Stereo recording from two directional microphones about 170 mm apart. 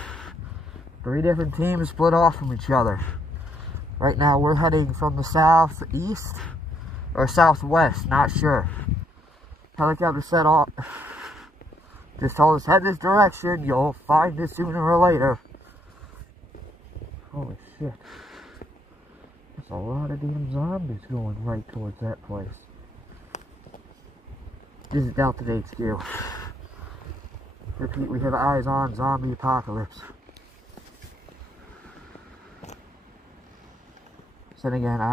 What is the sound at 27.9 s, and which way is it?
Speech, 15° right (ahead or behind).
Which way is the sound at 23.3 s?
45° left (ahead or behind).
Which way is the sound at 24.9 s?
20° right (ahead or behind).